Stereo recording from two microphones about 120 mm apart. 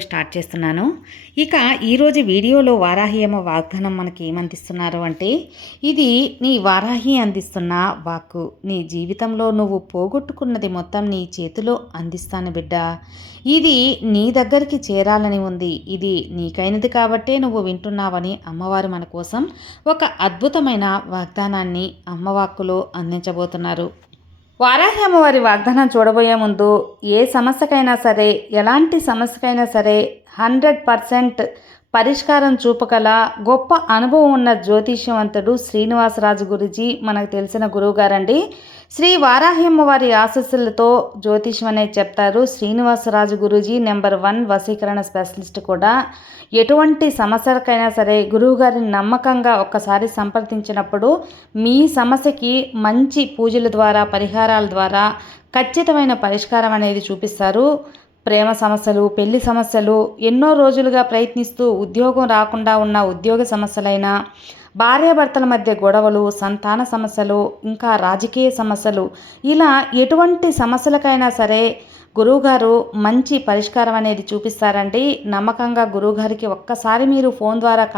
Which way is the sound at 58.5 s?
15° left (ahead or behind).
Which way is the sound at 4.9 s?
30° left (ahead or behind).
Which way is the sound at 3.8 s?
35° left (ahead or behind).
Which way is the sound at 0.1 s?
85° left.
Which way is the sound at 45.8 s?
15° left (ahead or behind).